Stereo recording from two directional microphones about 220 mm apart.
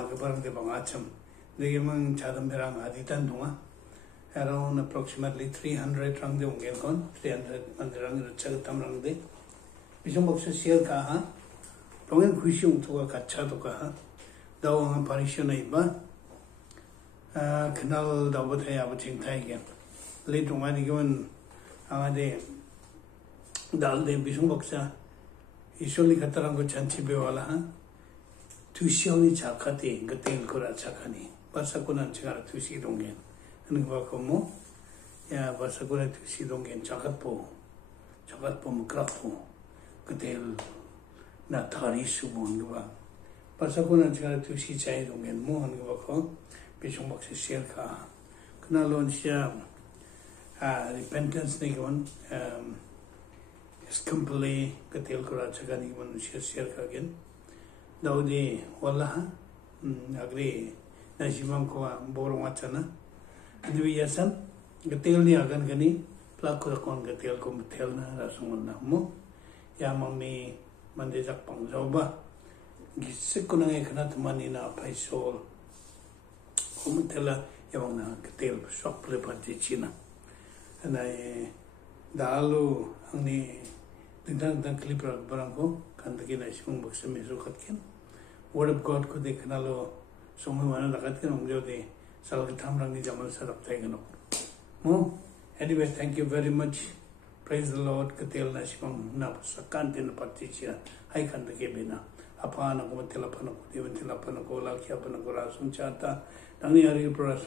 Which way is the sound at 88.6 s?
5° right (ahead or behind).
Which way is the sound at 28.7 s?
5° right (ahead or behind).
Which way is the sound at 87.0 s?
5° right (ahead or behind).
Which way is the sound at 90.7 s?
5° right (ahead or behind).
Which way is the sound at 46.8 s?
5° right (ahead or behind).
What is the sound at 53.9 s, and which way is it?
A man's voice, centre (ahead or behind).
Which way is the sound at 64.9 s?
5° right (ahead or behind).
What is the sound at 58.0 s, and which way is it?
A man's voice, 5° right (ahead or behind).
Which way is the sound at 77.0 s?
Centre (ahead or behind).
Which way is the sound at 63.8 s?
Centre (ahead or behind).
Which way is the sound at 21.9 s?
5° right (ahead or behind).